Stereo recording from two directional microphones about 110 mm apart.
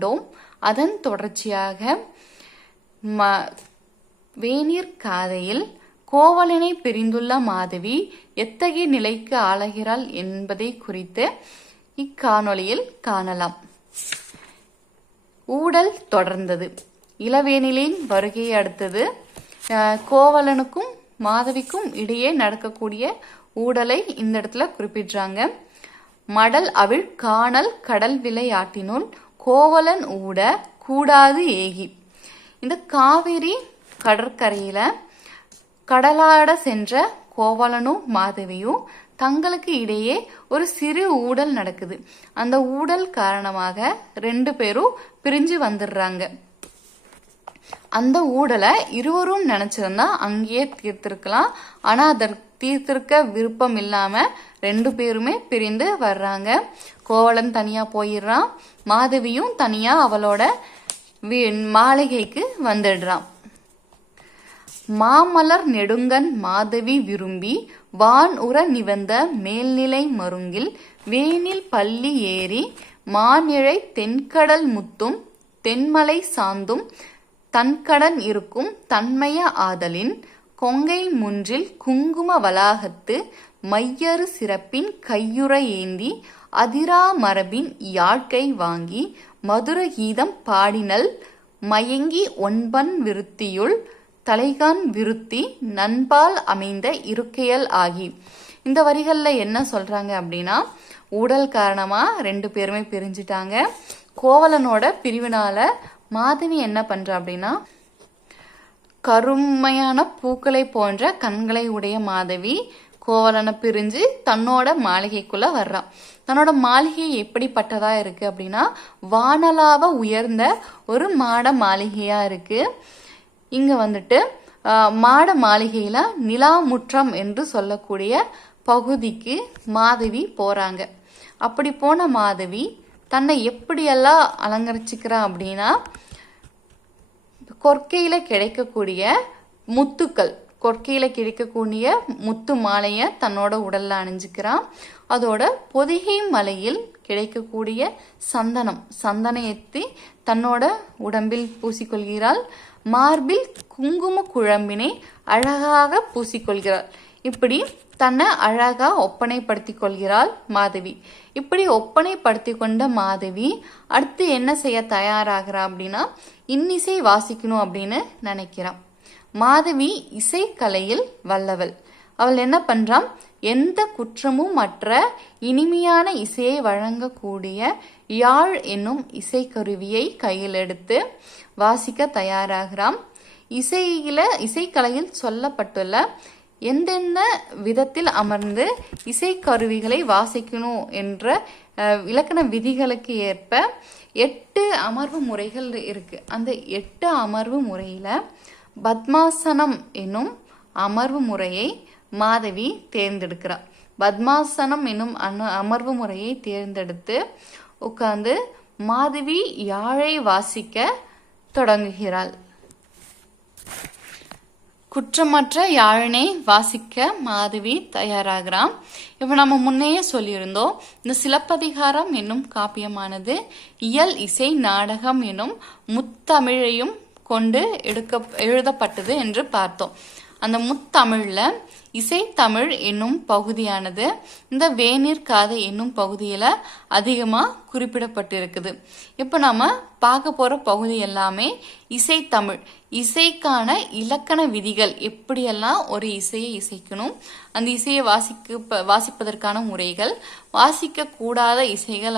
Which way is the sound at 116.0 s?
5° right (ahead or behind).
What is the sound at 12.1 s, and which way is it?
A woman's voice, 10° right (ahead or behind).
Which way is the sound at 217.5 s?
55° right (ahead or behind).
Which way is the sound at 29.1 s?
15° right (ahead or behind).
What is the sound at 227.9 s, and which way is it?
A woman's voice, 10° right (ahead or behind).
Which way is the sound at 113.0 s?
5° right (ahead or behind).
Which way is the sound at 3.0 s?
Centre (ahead or behind).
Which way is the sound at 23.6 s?
10° right (ahead or behind).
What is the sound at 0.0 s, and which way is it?
A woman's voice, 5° right (ahead or behind).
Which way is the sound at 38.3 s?
30° right (ahead or behind).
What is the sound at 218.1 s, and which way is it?
A woman's voice, 10° right (ahead or behind).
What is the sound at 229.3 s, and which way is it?
A woman's voice, 5° right (ahead or behind).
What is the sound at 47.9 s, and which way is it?
A woman's voice, 5° right (ahead or behind).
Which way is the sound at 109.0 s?
10° right (ahead or behind).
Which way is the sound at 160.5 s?
Centre (ahead or behind).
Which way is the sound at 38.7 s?
5° right (ahead or behind).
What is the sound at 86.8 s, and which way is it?
Speech, 5° right (ahead or behind).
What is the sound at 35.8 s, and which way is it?
A woman's voice, 10° right (ahead or behind).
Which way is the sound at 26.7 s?
15° right (ahead or behind).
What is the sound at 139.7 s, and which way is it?
A woman's voice, centre (ahead or behind).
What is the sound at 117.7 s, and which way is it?
A woman's voice, 40° right (ahead or behind).